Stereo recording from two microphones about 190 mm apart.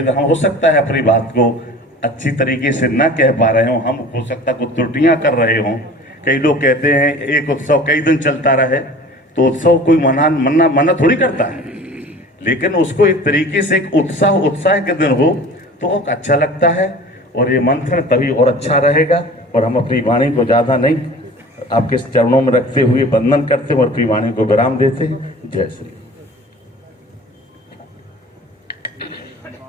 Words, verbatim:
हो सकता है अपनी बात को अच्छी तरीके से न कह पा रहे हो, हम हो सकता कुछ त्रुटियां कर रहे हों। कई लोग कहते हैं एक उत्सव कई दिन चलता रहे, तो उत्सव कोई मना मना मना थोड़ी करता है, लेकिन उसको एक तरीके से एक उत्साह उत्साह के दिन हो तो अच्छा लगता है, और ये मंथन तभी और अच्छा रहेगा। और हम अपनी वाणी को ज्यादा नहीं आपके चरणों में रखते हुए वंदन करते और अपनी वाणी को विराम देते हैं। जय श्री।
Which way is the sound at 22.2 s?
45° left (ahead or behind).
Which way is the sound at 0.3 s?
80° left.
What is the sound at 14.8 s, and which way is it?
A man's voice, 60° left (ahead or behind).